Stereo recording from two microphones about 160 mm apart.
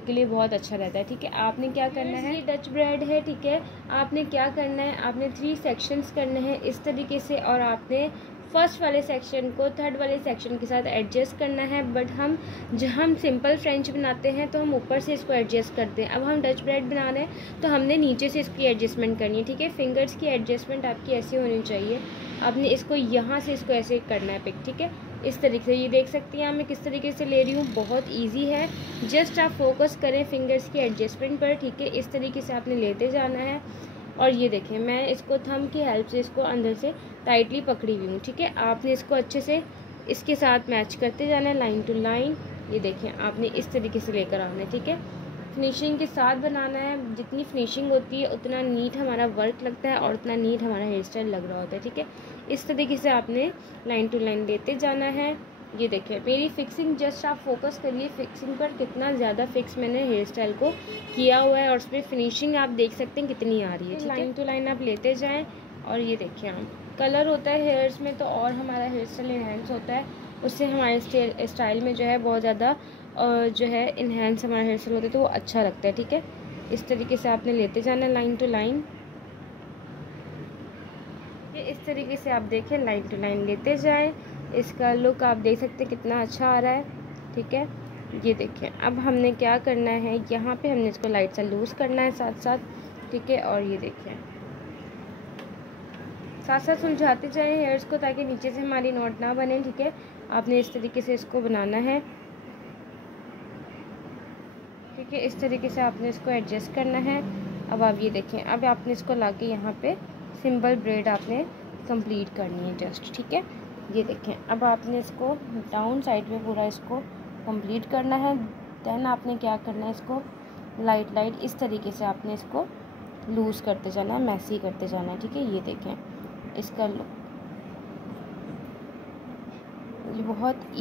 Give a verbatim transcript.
के लिए बहुत अच्छा रहता है। ठीक है, आपने क्या करना है, ये डच ब्रेड है। ठीक है, आपने क्या करना है, आपने थ्री सेक्शंस करने हैं इस तरीके से, और आपने फर्स्ट वाले सेक्शन को थर्ड वाले सेक्शन के साथ एडजस्ट करना है। बट हम जब हम सिंपल फ्रेंच बनाते हैं तो हम ऊपर से इसको एडजस्ट करते हैं। अब हम डच ब्रेड बना रहे हैं तो हमने नीचे से इसकी एडजस्टमेंट करनी है। ठीक है, फिंगर्स की एडजस्टमेंट आपकी ऐसी होनी चाहिए। आपने इसको यहाँ से इसको ऐसे करना है पिक। ठीक है, इस तरीके से, ये देख सकती हैं मैं किस तरीके से ले रही हूँ, बहुत इजी है। जस्ट आप फोकस करें फिंगर्स की एडजस्टमेंट पर। ठीक है, इस तरीके से आपने लेते जाना है। और ये देखें, मैं इसको थंब की हेल्प से इसको अंदर से टाइटली पकड़ी हुई हूँ। ठीक है, आपने इसको अच्छे से इसके साथ मैच करते जाना है, लाइन टू लाइन। ये देखें, आपने इस तरीके से लेकर आना है। ठीक है, फिनिशिंग के साथ बनाना है। जितनी फिनिशिंग होती है उतना नीट हमारा वर्क लगता है और उतना नीट हमारा हेयर स्टाइल लग रहा होता है। ठीक है, इस तरीके से आपने लाइन टू लाइन लेते जाना है। ये देखिए मेरी फिक्सिंग, जस्ट आप फोकस करिए फिक्सिंग पर, कितना ज़्यादा फिक्स मैंने हेयर स्टाइल को किया हुआ है और उसमें फिनिशिंग आप देख सकते हैं कितनी आ रही है। लाइन टू लाइन आप लेते जाएं। और ये देखिए, आप कलर होता है हेयर्स में तो और हमारा हेयर स्टाइल इन्हेंस होता है, उससे हमारे स्टाइल में जो है बहुत ज़्यादा जो है इन्हेंस हमारा हेयर स्टाइल होता है, तो वो अच्छा लगता है। ठीक है, इस तरीके से आपने लेते जाना है लाइन टू लाइन। ये इस तरीके से आप देखें लाइन टू लाइन लेते जाएं। इसका लुक आप देख सकते हैं कितना अच्छा आ रहा है। ठीक है, ये देखें, अब हमने क्या करना है, यहाँ पे हमने इसको लाइट सा लूज़ करना है साथ साथ। ठीक है, और ये देखें साथ साथ सुलझाते जाएं हेयर्स को ताकि नीचे से हमारी नॉट ना बने। ठीक है, आपने इस तरीके से इसको बनाना है। ठीक है, इस तरीके से आपने इसको एडजस्ट करना है। अब आप ये देखें, अब आपने इसको ला के यहाँ पे सिंपल ब्रेड आपने कंप्लीट करनी है जस्ट। ठीक है, ये देखें, अब आपने इसको डाउन साइड में पूरा इसको कंप्लीट करना है। देन आपने क्या करना है, इसको लाइट लाइट इस तरीके से आपने इसको लूज़ करते जाना है, मैसी करते जाना है। ठीक है, ये देखें इसका लुक, ये बहुत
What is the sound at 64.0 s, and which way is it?
Speech, 80° left.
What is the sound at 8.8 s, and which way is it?
A woman's voice, 90° left.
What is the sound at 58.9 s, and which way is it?
Speech, 90° left.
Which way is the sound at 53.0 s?
90° left.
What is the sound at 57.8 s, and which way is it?
A woman's voice, 65° left (ahead or behind).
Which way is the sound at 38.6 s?
90° left.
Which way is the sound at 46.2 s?
75° left (ahead or behind).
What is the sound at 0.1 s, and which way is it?
A woman's voice, 70° left (ahead or behind).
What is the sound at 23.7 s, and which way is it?
Speech, 90° left.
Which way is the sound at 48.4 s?
90° left.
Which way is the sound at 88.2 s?
90° left.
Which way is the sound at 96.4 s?
90° left.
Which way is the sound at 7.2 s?
90° left.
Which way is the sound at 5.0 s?
90° left.